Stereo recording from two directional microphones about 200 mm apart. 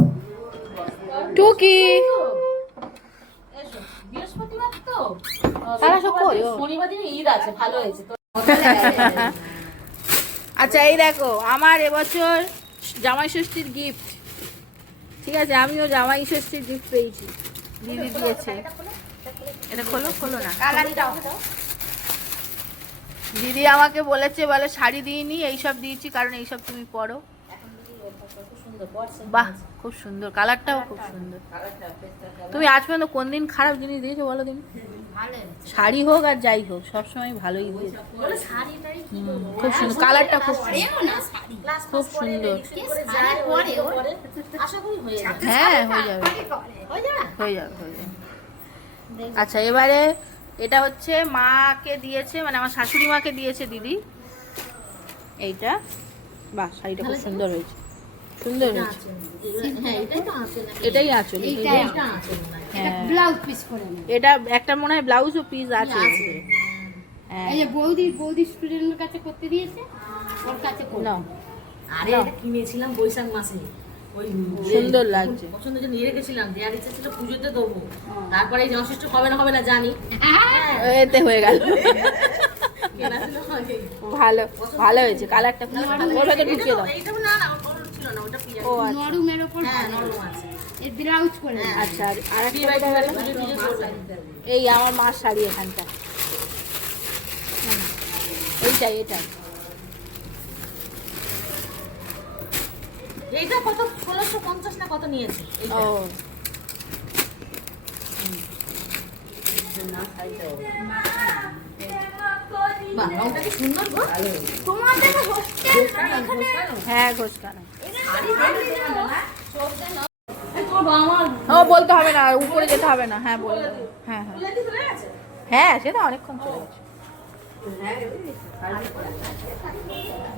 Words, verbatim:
টুকি বৃহস্পতিবার তো শনিবার দিন ঈদ আছে, ভালো হয়েছে। আচ্ছা এই দেখো আমার এবছর জামাই ষষ্ঠীর গিফট, ঠিক আছে? আমিও জামাই ষষ্ঠীর গিফট পেয়েছি, দিদি দিয়েছে। এটা খোলো খোলো না, দিদি আমাকে বলেছে, বলে শাড়ি দিইনি, এইসব দিয়েছি, কারণ এইসব তুমি পরো। বাহ খুব সুন্দর, কালারটাও খুব সুন্দর। তুমি আজ পর্যন্ত কোন দিন খারাপ জিনিস দিয়েছো বলো দিন? শাড়ি হোক আর যাই হোক সবসময় ভালোই দিয়েছো, খুব সুন্দর, কালারটা খুব খুব সুন্দর। হ্যাঁ হয়ে যাবে হয়ে যাবে হয়ে যাবে। আচ্ছা এবারে এটা হচ্ছে মাকে দিয়েছে, মানে আমার শাশুড়ি মাকে দিয়েছে দিদি এইটা। বাহ শাড়িটা খুব সুন্দর হয়েছে, সুন্দর হয়েছে। এটাই আঁচল, এটা একটা মনে হয় ব্লাউজ ও পিস আছে। এই যে বৌদি বৌদি স্টুডেন্টের কাছে করতে দিয়েছে, ওর কাছে না। আরে এটা কিনেছিলাম বৈশাখ মাসে, ওই সুন্দর লাগছে, পছন্দ যে নিয়ে রেখেছিলাম, দেয়ার ইচ্ছা ছিল পুজোতে দেবো, তারপরে এই যথেষ্ট হবে না হবে না জানি, এতে হয়ে গেল। ভালো ভালো হয়েছে, কালারটা খুব সুন্দর। ওর ভেতর ঢুকিয়ে দাও। এইটা না না ওর ছিল না, ওটা পিয়া ও নরমের উপর, হ্যাঁ নরম আছে, এই ব্লাউজ করে। আচ্ছা আর একটা এই আমার মার শাড়ি এখানটা, এইটা এটা এইটা কত ষোলোশো পঞ্চাশ না কত নিয়েছে এইটা? ও না শাড়িটা বাহ রংটা কি সুন্দর গো। তোমার দেখো হোস্টেল এখানে, হ্যাঁ ঘোষকানা ও বলতে হবে না, উপরে যেতে হবে না। হ্যাঁ বল, হ্যাঁ হ্যাঁ হ্যাঁ সেটা অনেকক্ষণ চলে গেছে।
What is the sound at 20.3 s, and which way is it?
A woman's voice, centre (ahead or behind).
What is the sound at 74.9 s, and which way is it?
A woman's voice, 20° right (ahead or behind).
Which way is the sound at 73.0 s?
65° right (ahead or behind).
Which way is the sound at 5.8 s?
35° left (ahead or behind).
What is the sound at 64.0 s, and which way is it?
Speech, 10° right (ahead or behind).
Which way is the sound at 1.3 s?
45° left (ahead or behind).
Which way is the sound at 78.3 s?
60° right (ahead or behind).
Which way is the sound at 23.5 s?
5° right (ahead or behind).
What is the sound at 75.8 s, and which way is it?
A woman's voice, 60° right (ahead or behind).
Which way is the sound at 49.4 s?
20° left (ahead or behind).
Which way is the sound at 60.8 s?
20° right (ahead or behind).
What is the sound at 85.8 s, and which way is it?
Speech, 35° right (ahead or behind).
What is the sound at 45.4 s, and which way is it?
Speech, 45° left (ahead or behind).